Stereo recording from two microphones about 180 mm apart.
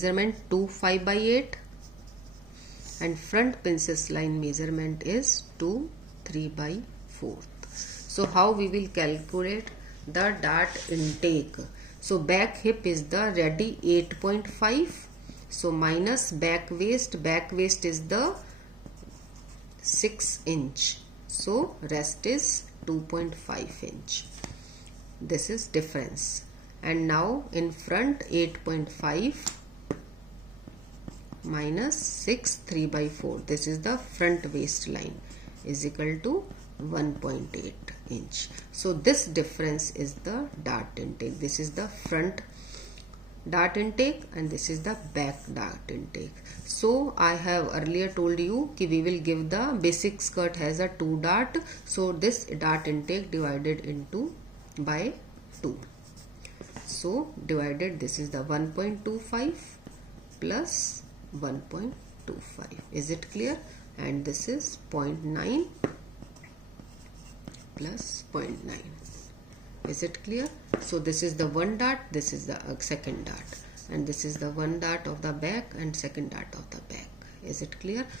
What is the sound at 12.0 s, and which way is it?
Speech, 55° right (ahead or behind).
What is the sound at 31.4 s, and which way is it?
A woman's voice, 65° right (ahead or behind).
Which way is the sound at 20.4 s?
60° right (ahead or behind).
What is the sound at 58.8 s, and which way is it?
Speech, 65° right (ahead or behind).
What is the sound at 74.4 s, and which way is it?
Speech, 65° right (ahead or behind).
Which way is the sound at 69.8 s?
70° right (ahead or behind).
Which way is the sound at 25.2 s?
60° right (ahead or behind).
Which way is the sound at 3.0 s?
55° right (ahead or behind).